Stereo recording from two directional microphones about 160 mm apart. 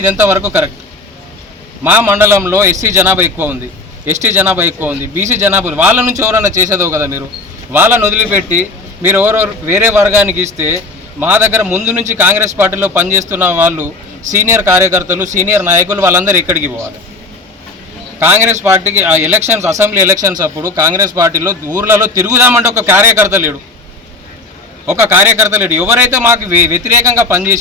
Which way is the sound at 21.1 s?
20° right (ahead or behind).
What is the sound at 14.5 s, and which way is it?
A man's voice, 15° right (ahead or behind).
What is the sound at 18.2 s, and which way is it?
A man's voice, 15° right (ahead or behind).